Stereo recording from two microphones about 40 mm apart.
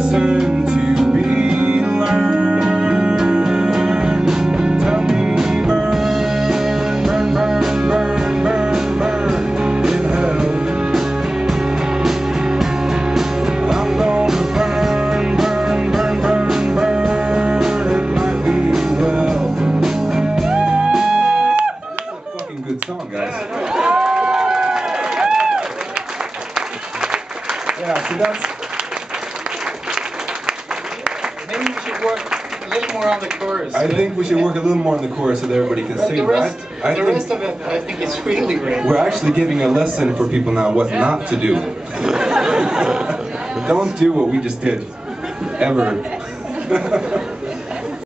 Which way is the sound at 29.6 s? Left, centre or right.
Centre.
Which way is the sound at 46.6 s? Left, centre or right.
Right.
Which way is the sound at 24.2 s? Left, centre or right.
Centre.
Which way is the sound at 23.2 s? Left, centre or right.
Centre.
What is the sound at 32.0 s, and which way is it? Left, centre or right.
A man's voice, right.